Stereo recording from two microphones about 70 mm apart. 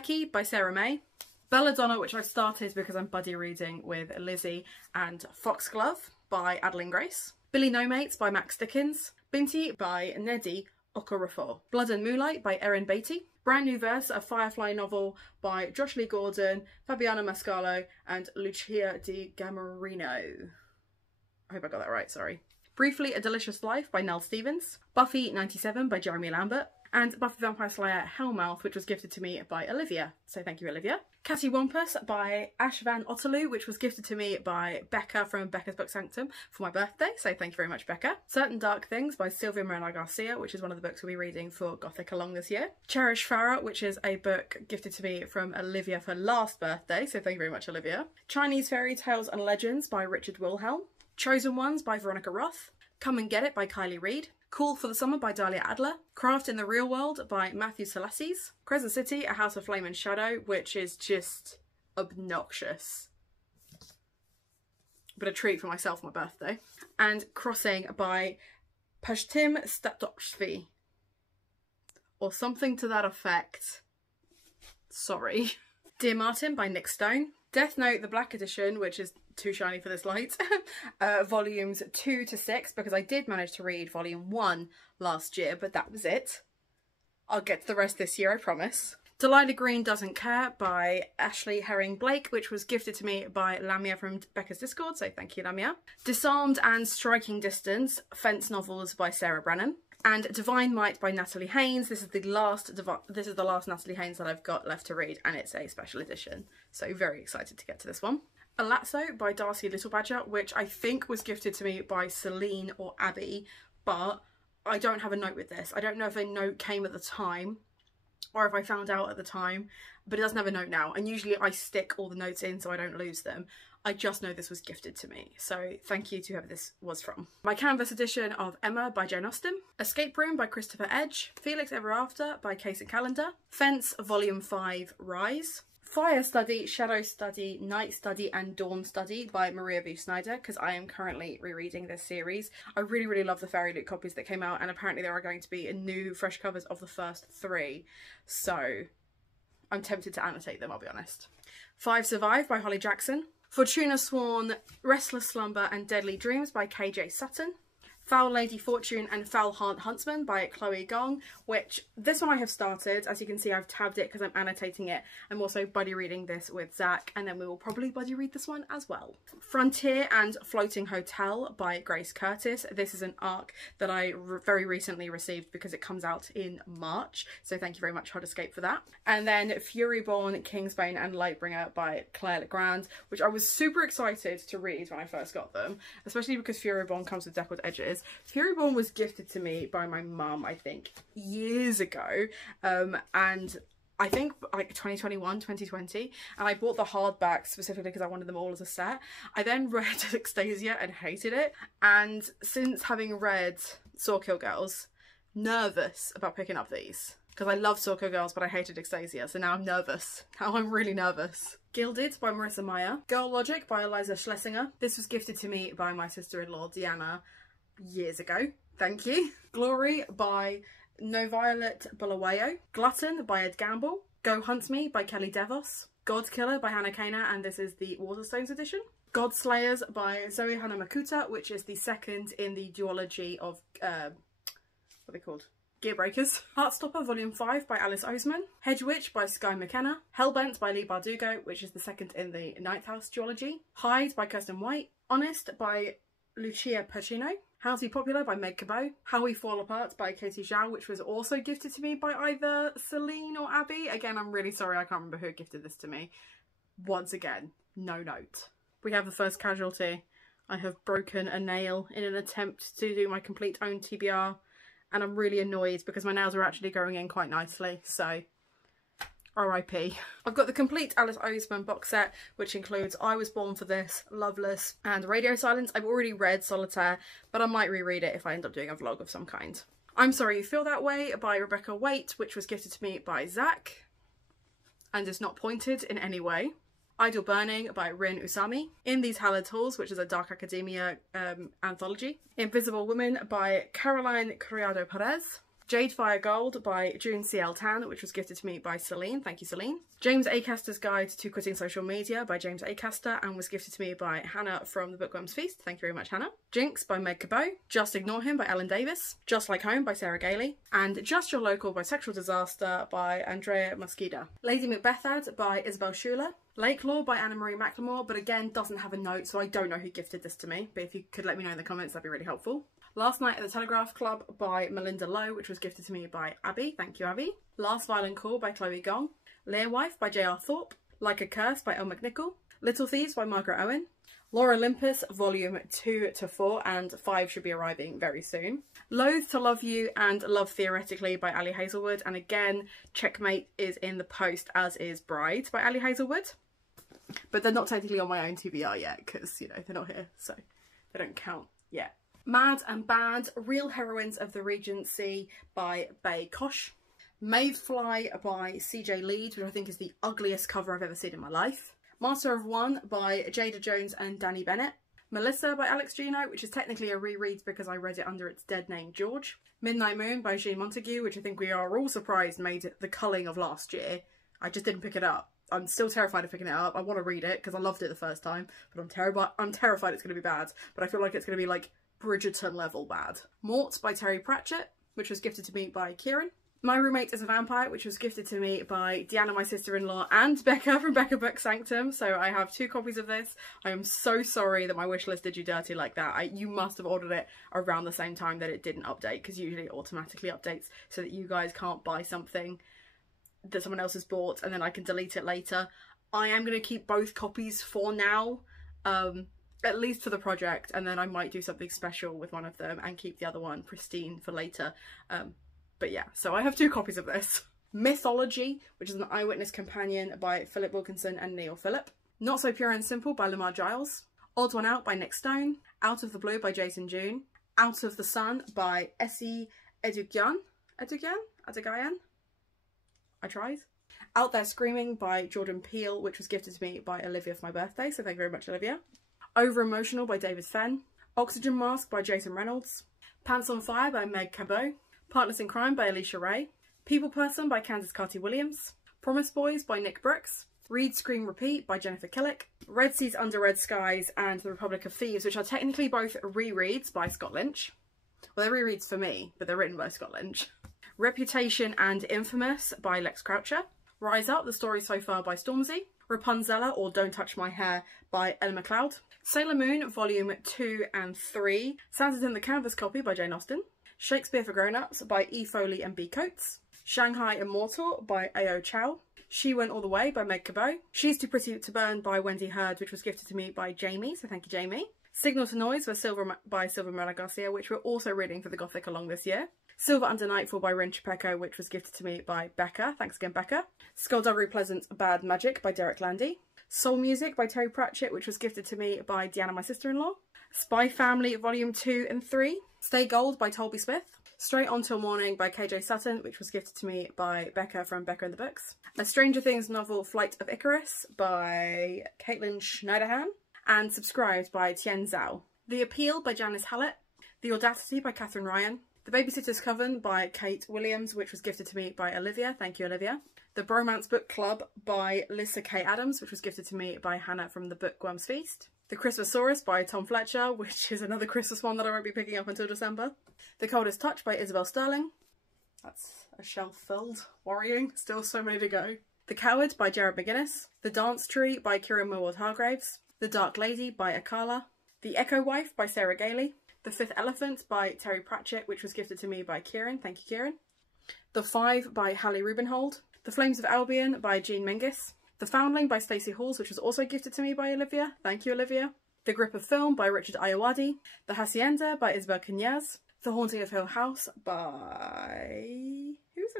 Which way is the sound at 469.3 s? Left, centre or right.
Centre.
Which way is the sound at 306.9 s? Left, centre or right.
Centre.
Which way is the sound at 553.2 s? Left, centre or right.
Left.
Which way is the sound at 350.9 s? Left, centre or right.
Left.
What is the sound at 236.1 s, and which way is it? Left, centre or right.
Speech, left.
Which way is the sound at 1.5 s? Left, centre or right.
Left.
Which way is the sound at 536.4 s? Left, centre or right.
Left.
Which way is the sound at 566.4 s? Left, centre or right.
Left.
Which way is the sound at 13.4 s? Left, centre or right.
Centre.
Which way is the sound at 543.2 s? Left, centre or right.
Left.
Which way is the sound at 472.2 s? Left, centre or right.
Left.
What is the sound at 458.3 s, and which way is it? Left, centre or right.
Speech, left.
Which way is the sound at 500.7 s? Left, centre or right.
Centre.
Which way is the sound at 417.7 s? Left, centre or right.
Left.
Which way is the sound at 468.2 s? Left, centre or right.
Left.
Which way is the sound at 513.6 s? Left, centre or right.
Left.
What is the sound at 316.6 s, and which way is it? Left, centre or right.
Speech, left.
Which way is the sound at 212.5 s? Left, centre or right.
Left.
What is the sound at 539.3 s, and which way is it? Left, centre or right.
Speech, left.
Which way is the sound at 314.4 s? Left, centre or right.
Left.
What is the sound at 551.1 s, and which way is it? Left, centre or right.
Speech, left.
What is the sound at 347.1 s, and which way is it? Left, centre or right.
Speech, left.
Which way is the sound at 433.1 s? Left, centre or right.
Left.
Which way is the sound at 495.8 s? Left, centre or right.
Left.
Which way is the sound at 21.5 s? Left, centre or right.
Centre.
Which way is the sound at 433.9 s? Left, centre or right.
Left.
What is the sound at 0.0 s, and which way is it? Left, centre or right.
Speech, centre.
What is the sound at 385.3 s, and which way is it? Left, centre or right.
Speech, left.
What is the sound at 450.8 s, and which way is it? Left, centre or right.
Speech, left.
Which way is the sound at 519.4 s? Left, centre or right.
Left.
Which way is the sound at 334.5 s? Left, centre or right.
Left.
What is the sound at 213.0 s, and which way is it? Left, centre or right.
Speech, left.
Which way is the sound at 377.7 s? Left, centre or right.
Left.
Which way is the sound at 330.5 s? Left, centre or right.
Left.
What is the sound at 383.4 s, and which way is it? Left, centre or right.
Speech, left.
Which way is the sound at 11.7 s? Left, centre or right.
Centre.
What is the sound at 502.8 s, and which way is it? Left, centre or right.
Speech, left.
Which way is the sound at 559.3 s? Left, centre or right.
Left.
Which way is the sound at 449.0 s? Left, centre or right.
Left.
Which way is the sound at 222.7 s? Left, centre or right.
Left.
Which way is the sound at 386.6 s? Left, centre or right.
Left.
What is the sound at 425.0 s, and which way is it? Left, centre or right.
Speech, left.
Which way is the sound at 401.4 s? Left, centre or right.
Left.